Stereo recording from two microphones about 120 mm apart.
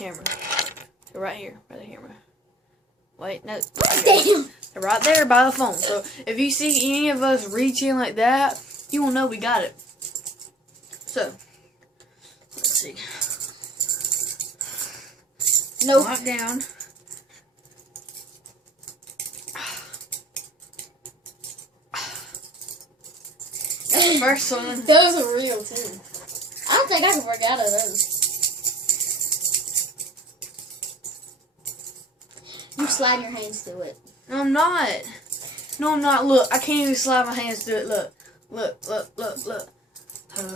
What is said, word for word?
Camera. So right here, by the camera. Wait, no. Damn. So right there by the phone. So if you see any of us reach in like that, you will know we got it. So, let's see. Nope. Lock down. That's the first one. Those are real too. I don't think I can work out of those. You slide your hands through it. No, I'm not. No, I'm not. Look, I can't even slide my hands through it. Look. Look, look, look, look.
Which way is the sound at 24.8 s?
40° right (ahead or behind).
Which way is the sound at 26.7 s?
40° right (ahead or behind).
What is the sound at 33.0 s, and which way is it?
A woman's voice, 40° right (ahead or behind).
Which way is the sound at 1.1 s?
Centre (ahead or behind).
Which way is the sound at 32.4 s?
40° right (ahead or behind).